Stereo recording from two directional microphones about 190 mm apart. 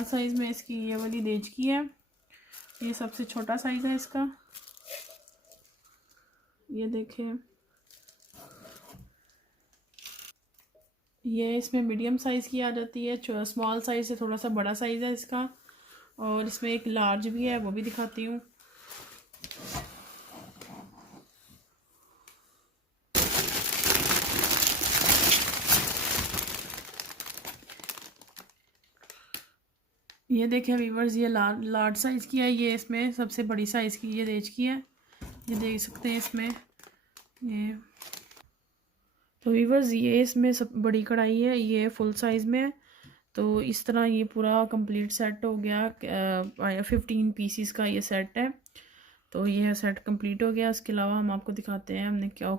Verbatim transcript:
Size में इसकी ये वाली देज की है, ये सबसे छोटा साइज़ है इसका। ये देखें, ये इसमें मीडियम साइज़ की आ जाती है, स्मॉल साइज़ से थोड़ा सा बड़ा साइज़ है इसका, और इसमें एक लार्ज भी है, वो भी दिखाती हूँ। ये देखें वीवर्स, ये लार्ज लार्ज साइज़ की है, ये इसमें सबसे बड़ी साइज़ की ये देज की है, ये देख सकते हैं इसमें ये। तो वीवर्स ये इसमें सब बड़ी कढ़ाई है, ये फुल साइज़ में है। तो इस तरह ये पूरा कंप्लीट सेट हो गया, फिफ्टीन पीसीस का ये सेट है। तो ये सेट कंप्लीट हो गया। इसके अलावा हम आपको दिखाते हैं हमने क्या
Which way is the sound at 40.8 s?
70° right (ahead or behind).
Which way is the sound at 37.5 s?
55° right (ahead or behind).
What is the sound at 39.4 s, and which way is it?
Speech, 45° right (ahead or behind).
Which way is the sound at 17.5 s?
40° right (ahead or behind).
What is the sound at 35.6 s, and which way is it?
Speech, 50° right (ahead or behind).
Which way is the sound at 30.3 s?
50° right (ahead or behind).